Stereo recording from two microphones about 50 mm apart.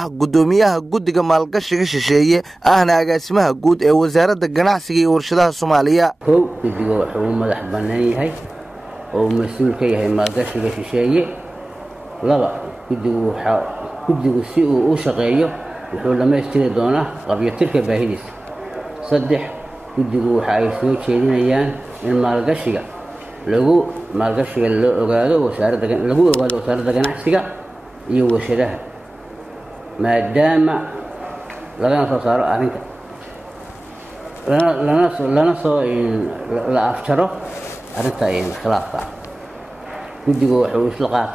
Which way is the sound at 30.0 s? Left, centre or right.
Centre.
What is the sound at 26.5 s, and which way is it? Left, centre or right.
Speech, centre.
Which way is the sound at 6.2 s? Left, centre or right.
Centre.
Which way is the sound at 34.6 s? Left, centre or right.
Centre.